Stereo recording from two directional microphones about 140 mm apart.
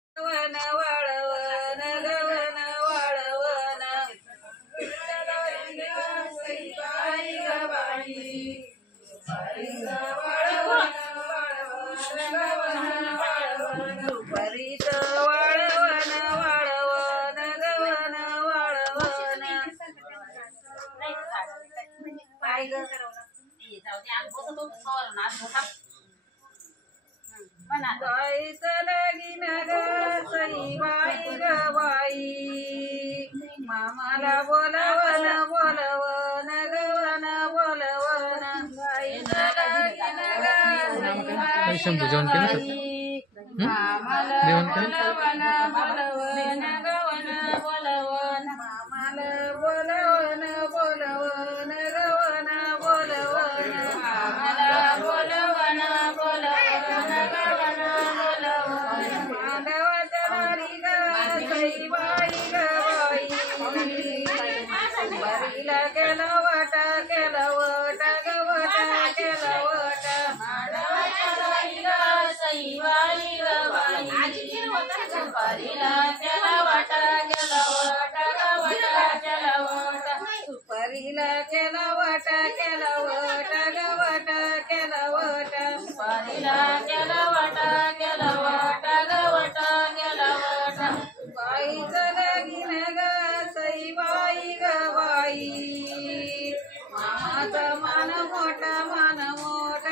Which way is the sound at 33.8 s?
20° right (ahead or behind).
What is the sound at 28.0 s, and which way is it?
Female singing, 15° right (ahead or behind).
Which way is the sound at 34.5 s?
15° right (ahead or behind).